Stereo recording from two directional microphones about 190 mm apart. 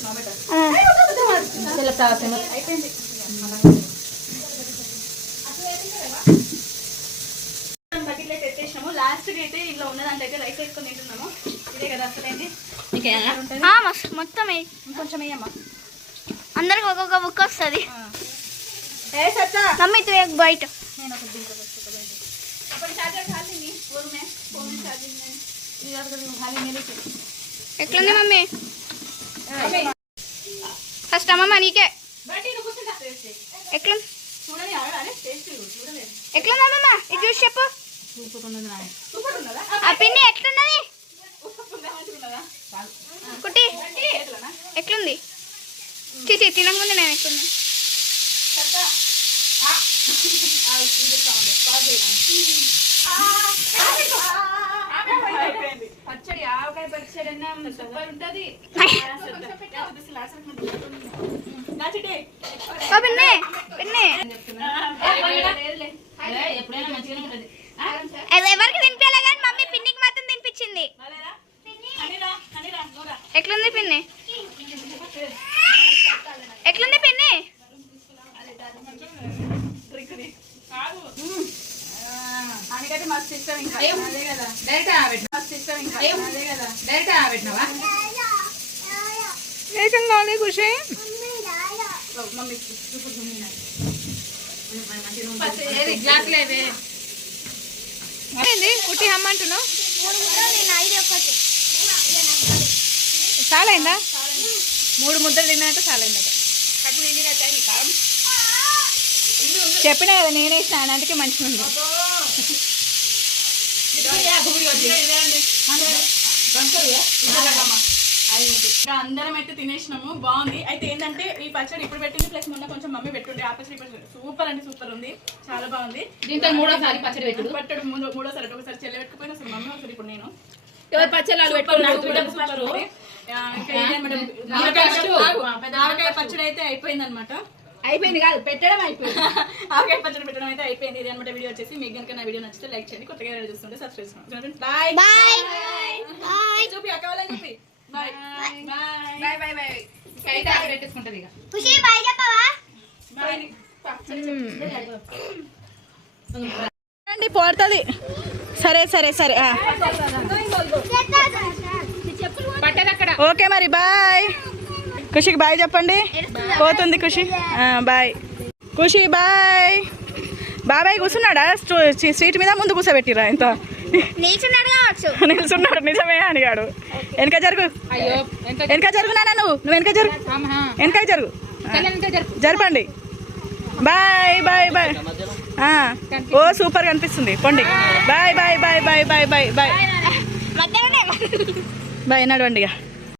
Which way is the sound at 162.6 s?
65° right (ahead or behind).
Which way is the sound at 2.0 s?
25° right (ahead or behind).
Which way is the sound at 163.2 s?
15° right (ahead or behind).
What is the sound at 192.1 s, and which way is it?
Speech, 20° right (ahead or behind).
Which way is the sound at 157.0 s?
25° right (ahead or behind).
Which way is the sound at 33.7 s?
10° left (ahead or behind).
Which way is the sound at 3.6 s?
Centre (ahead or behind).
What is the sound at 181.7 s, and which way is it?
Speech, 60° right (ahead or behind).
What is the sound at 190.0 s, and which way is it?
Speech, 35° right (ahead or behind).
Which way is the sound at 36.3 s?
20° left (ahead or behind).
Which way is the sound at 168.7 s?
35° right (ahead or behind).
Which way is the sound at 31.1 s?
Centre (ahead or behind).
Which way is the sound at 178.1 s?
65° right (ahead or behind).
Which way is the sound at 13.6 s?
Centre (ahead or behind).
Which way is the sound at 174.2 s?
70° right (ahead or behind).